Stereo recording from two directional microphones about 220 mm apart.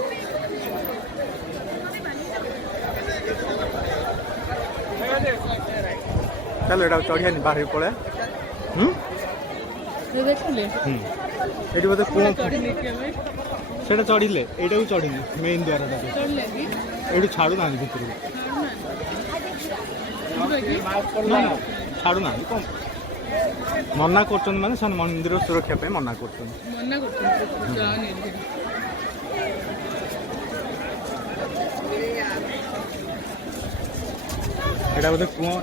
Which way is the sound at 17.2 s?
30° left (ahead or behind).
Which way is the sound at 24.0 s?
25° left (ahead or behind).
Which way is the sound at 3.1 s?
55° left (ahead or behind).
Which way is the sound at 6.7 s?
10° left (ahead or behind).